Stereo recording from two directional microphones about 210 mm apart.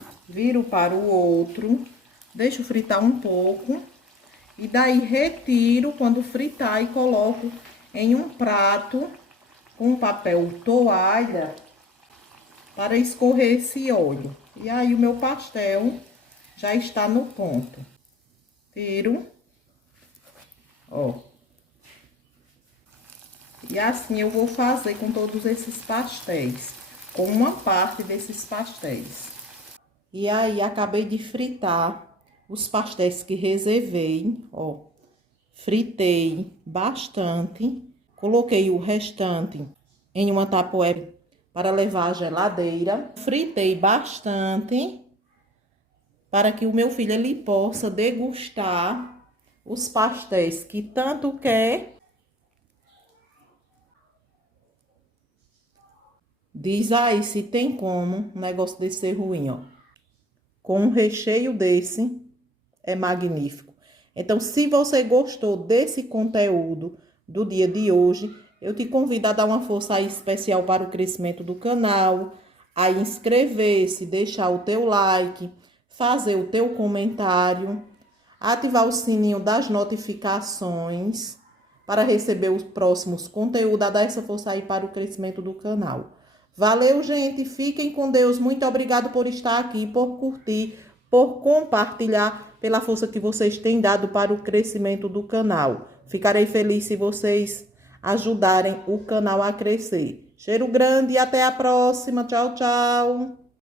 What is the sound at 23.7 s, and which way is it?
Speech, 55° left (ahead or behind).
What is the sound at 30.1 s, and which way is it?
Speech, 25° right (ahead or behind).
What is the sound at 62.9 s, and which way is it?
A woman's voice, 15° right (ahead or behind).